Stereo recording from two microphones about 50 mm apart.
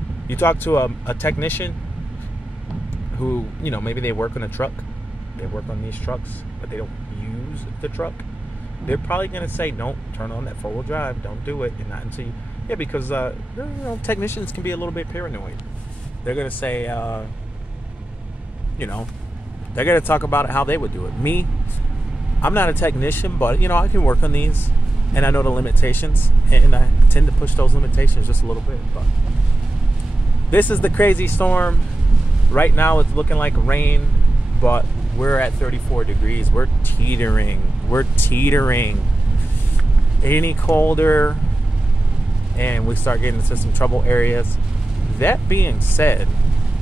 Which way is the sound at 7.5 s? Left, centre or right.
Left.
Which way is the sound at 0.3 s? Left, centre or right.
Left.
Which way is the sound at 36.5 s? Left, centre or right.
Left.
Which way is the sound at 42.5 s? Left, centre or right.
Left.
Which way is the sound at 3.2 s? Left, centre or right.
Left.